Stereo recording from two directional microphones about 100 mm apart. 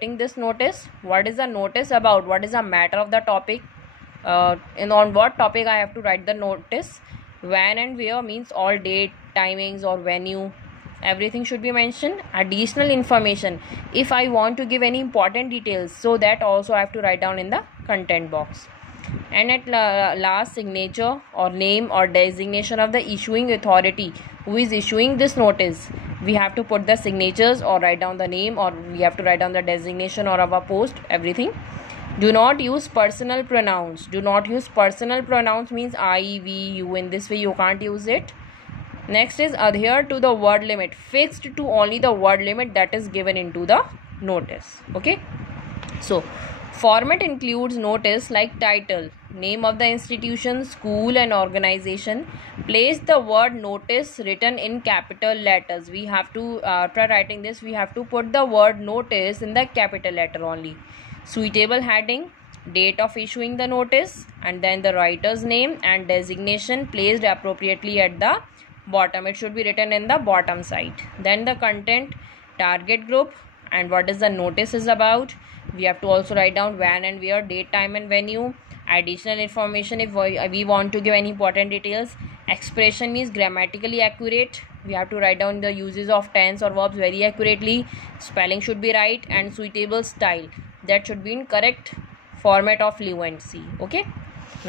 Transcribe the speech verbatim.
This notice, what is the notice about, what is the matter of the topic, uh, and on what topic I have to write the notice. When and where means all date, timings or venue, everything should be mentioned. Additional information, if I want to give any important details, so that also I have to write down in the content box. And at la last, signature or name or designation of the issuing authority who is issuing this notice. We have to put the signatures or write down the name, or we have to write down the designation or our post, everything. Do not use personal pronouns. Do not use personal pronouns means I, we, you. In this way you can't use it. Next is adhere to the word limit, fixed to only the word limit that is given into the notice. Okay, so format includes notice like title, name of the institution, school and organization. Place the word notice written in capital letters. We have to, uh, after writing this, we have to put the word notice in the capital letter only. Suitable heading, date of issuing the notice, and then the writer's name and designation placed appropriately at the bottom. It should be written in the bottom side. Then the content, target group, and what is the notice is about. We have to also write down when and where, date, time and venue. Additional information if we want to give any important details. Expression means grammatically accurate. We have to write down the uses of tense or verbs very accurately. Spelling should be right, and suitable style, that should be in correct format of fluency. Okay.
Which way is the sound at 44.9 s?
55° left (ahead or behind).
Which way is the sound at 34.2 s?
35° left (ahead or behind).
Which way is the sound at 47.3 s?
45° left (ahead or behind).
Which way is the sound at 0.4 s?
40° left (ahead or behind).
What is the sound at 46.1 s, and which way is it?
A woman's voice, 45° left (ahead or behind).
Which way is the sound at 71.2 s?
50° left (ahead or behind).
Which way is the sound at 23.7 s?
40° left (ahead or behind).